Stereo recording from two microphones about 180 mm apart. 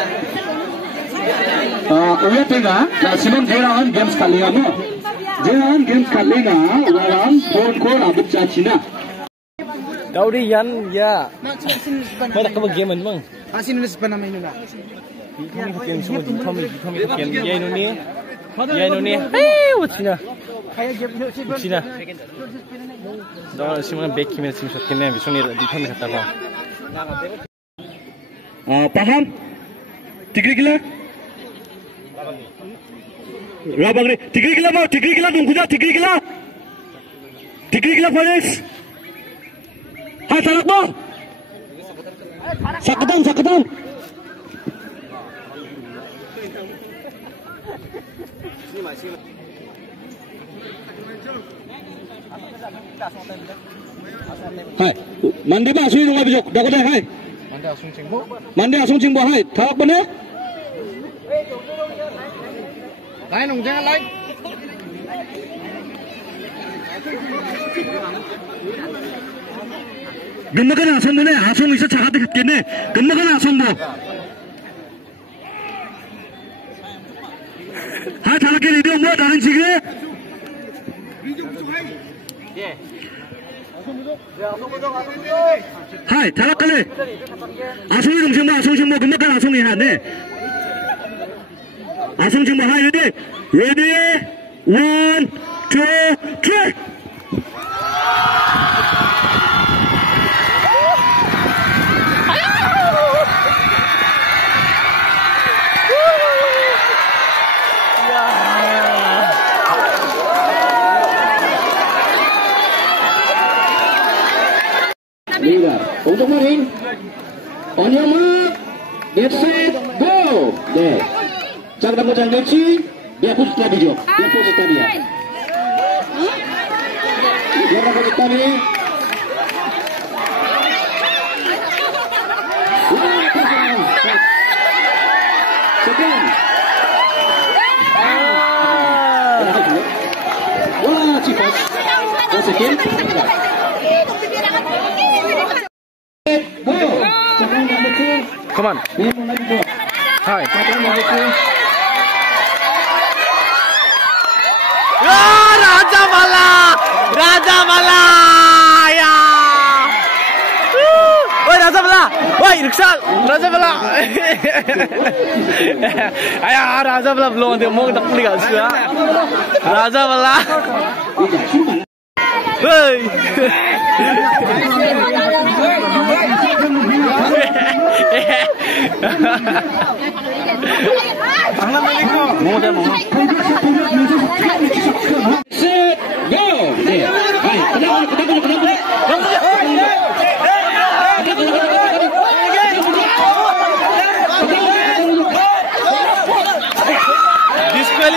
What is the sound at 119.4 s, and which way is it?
Run, 55° right (ahead or behind).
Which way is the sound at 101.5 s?
70° left (ahead or behind).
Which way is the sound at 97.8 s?
25° left (ahead or behind).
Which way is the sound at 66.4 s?
55° left (ahead or behind).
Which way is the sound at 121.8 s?
40° right (ahead or behind).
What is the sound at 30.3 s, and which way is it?
A man's voice, 65° right (ahead or behind).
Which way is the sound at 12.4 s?
35° left (ahead or behind).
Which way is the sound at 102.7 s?
70° left (ahead or behind).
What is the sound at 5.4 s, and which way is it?
Speech, 55° right (ahead or behind).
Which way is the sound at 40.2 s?
35° right (ahead or behind).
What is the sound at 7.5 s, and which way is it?
Speech, 40° right (ahead or behind).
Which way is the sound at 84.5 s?
20° right (ahead or behind).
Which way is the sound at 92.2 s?
50° right (ahead or behind).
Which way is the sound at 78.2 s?
55° right (ahead or behind).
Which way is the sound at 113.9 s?
60° left (ahead or behind).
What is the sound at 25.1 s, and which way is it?
Speech, 50° left (ahead or behind).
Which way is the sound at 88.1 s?
55° right (ahead or behind).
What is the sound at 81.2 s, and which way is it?
Chatter, 70° left (ahead or behind).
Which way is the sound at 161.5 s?
15° left (ahead or behind).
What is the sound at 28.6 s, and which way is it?
A man's voice, 60° right (ahead or behind).